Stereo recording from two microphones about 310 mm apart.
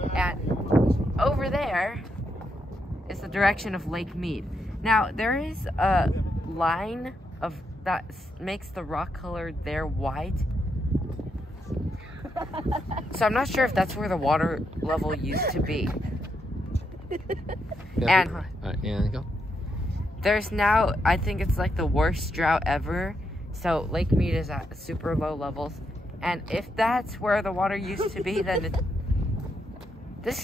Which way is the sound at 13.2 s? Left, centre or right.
Centre.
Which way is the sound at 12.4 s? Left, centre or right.
Centre.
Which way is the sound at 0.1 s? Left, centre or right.
Centre.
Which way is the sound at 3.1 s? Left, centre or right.
Centre.